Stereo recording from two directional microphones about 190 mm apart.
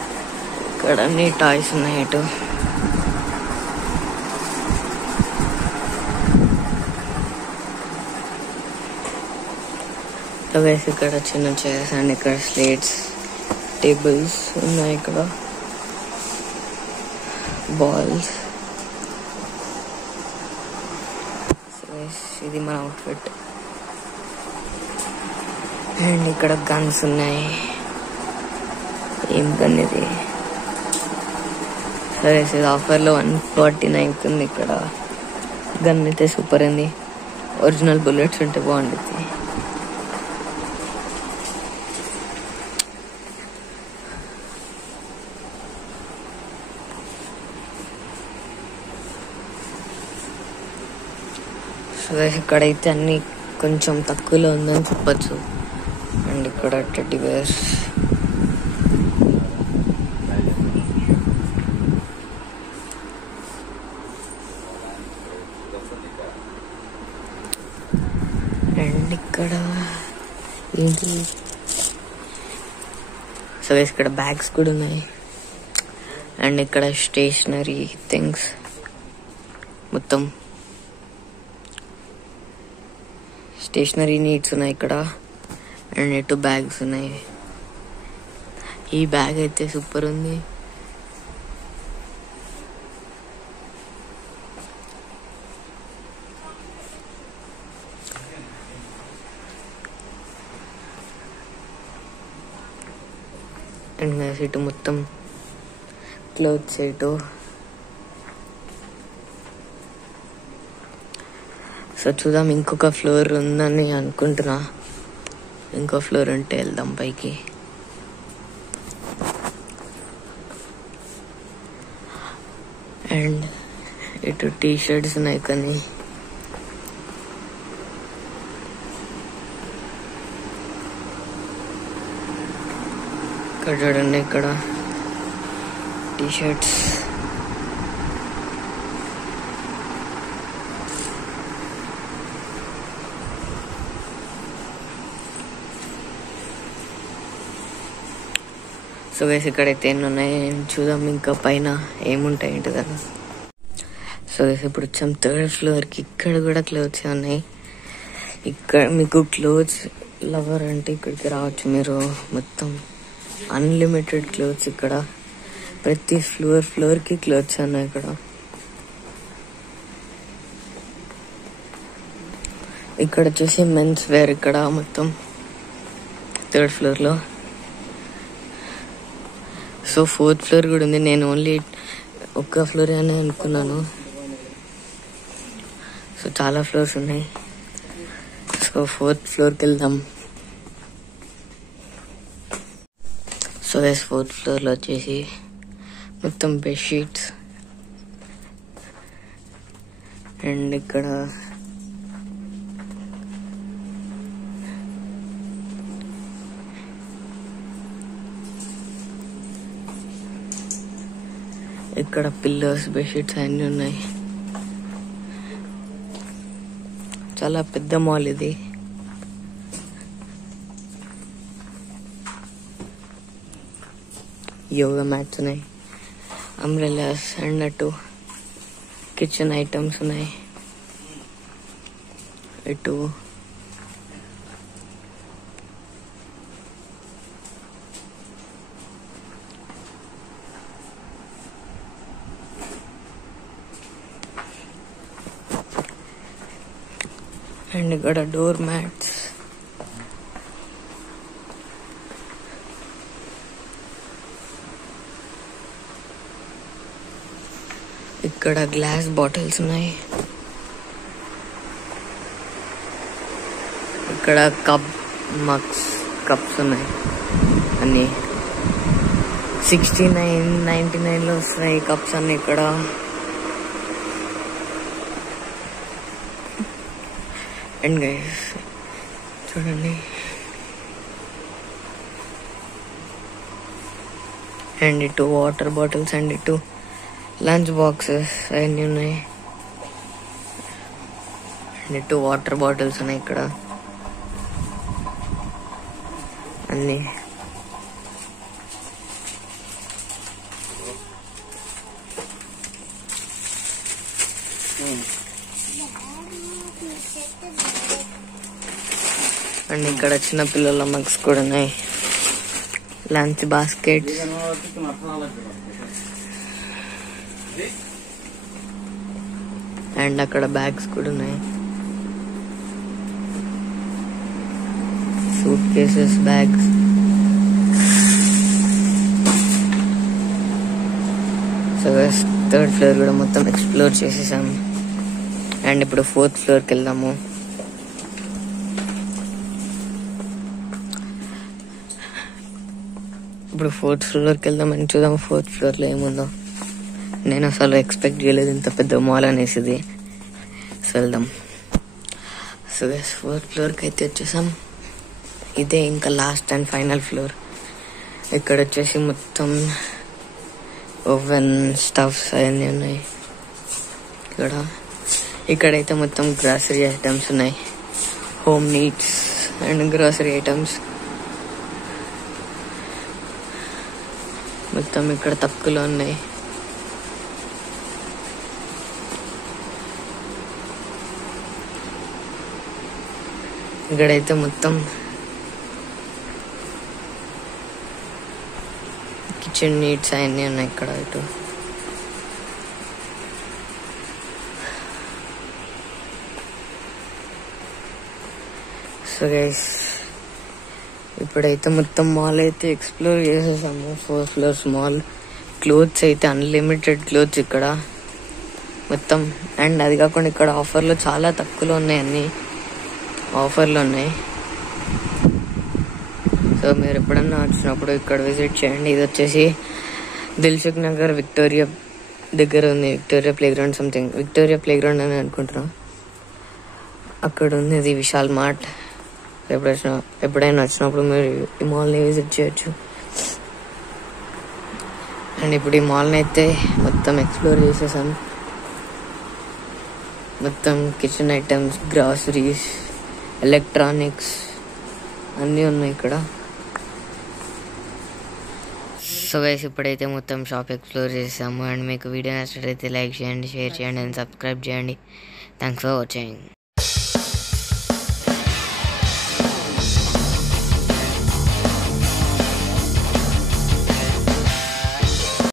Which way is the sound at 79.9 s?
5° left (ahead or behind).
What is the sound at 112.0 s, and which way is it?
Speech, 10° left (ahead or behind).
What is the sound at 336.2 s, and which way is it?
Speech, 10° right (ahead or behind).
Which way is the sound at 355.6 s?
10° right (ahead or behind).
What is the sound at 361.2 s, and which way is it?
Speech, 20° left (ahead or behind).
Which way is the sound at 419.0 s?
5° right (ahead or behind).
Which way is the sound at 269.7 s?
10° left (ahead or behind).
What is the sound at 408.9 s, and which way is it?
Speech, centre (ahead or behind).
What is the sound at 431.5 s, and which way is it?
A man's voice, 10° left (ahead or behind).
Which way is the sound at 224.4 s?
15° left (ahead or behind).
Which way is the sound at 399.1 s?
10° left (ahead or behind).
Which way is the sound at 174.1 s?
Centre (ahead or behind).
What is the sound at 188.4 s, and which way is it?
Speech, 5° left (ahead or behind).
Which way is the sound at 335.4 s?
Centre (ahead or behind).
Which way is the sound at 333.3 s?
15° right (ahead or behind).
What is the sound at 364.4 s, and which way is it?
Speech, centre (ahead or behind).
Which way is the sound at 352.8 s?
Centre (ahead or behind).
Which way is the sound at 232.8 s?
5° left (ahead or behind).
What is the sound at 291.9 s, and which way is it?
Speech, 5° left (ahead or behind).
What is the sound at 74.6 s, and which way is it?
Speech, 25° left (ahead or behind).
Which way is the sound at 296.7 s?
15° left (ahead or behind).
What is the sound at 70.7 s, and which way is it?
Speech, 15° left (ahead or behind).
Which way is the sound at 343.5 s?
Centre (ahead or behind).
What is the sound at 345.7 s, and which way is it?
Speech, 25° left (ahead or behind).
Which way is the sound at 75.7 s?
20° left (ahead or behind).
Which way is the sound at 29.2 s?
5° left (ahead or behind).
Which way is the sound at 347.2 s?
5° left (ahead or behind).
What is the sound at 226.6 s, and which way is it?
Speech, centre (ahead or behind).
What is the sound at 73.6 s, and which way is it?
Speech, 10° left (ahead or behind).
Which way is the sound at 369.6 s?
5° right (ahead or behind).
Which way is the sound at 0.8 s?
5° left (ahead or behind).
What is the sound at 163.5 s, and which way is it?
Speech, 5° right (ahead or behind).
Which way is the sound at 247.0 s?
10° right (ahead or behind).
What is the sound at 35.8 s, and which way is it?
Speech, 5° right (ahead or behind).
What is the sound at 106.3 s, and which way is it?
Speech, 20° left (ahead or behind).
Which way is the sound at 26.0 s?
15° left (ahead or behind).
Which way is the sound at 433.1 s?
Centre (ahead or behind).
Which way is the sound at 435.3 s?
Centre (ahead or behind).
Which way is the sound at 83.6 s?
5° right (ahead or behind).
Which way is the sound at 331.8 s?
5° left (ahead or behind).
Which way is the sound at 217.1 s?
5° left (ahead or behind).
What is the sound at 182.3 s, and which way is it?
Speech, 20° left (ahead or behind).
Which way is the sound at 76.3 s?
10° left (ahead or behind).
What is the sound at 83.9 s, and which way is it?
Speech, 15° right (ahead or behind).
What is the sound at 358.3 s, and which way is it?
Speech, 15° left (ahead or behind).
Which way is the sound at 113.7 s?
20° left (ahead or behind).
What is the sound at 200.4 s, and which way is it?
Speech, 10° left (ahead or behind).